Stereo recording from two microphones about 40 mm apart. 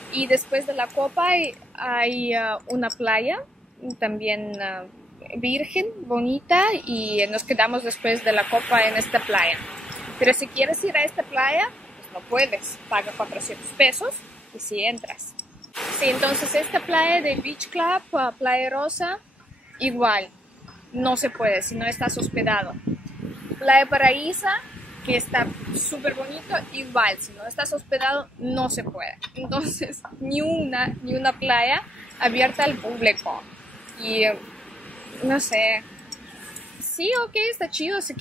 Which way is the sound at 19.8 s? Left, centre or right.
Right.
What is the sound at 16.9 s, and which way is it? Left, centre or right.
A child's voice, right.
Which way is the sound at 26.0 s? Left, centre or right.
Right.